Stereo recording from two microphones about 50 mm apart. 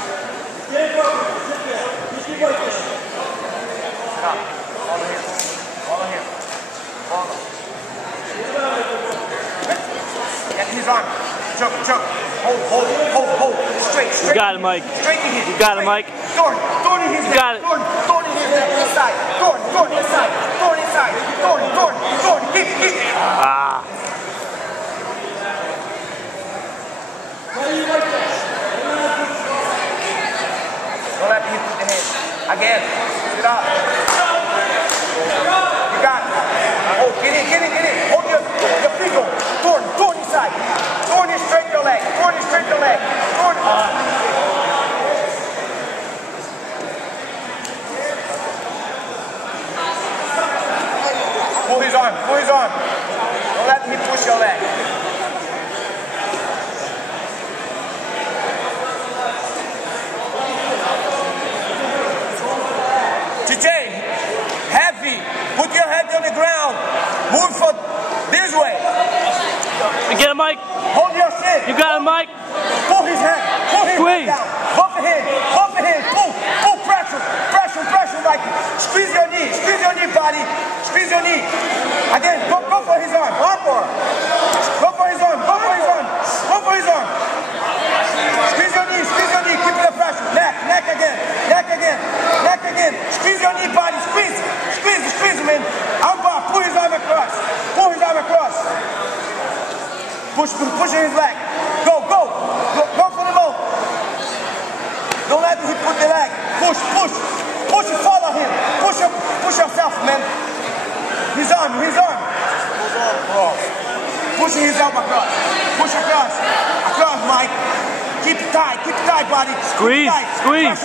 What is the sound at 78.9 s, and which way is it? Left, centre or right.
A man's voice, right.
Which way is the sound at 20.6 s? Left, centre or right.
Right.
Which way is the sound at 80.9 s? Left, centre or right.
Right.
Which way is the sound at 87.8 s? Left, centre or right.
Centre.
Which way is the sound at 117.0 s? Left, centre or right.
Right.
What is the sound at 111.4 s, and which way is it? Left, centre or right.
Speech, right.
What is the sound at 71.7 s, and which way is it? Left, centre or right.
A man's voice, centre.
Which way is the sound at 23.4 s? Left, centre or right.
Centre.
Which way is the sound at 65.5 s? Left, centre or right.
Right.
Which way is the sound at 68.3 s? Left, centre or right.
Right.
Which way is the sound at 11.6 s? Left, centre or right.
Right.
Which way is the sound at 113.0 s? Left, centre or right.
Left.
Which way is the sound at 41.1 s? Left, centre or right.
Right.